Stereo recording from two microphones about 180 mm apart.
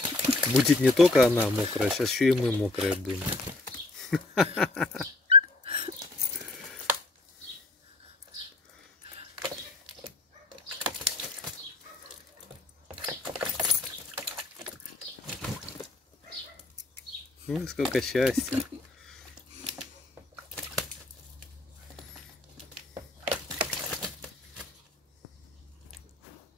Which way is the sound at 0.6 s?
Centre (ahead or behind).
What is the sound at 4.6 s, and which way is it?
Speech, centre (ahead or behind).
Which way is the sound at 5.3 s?
30° right (ahead or behind).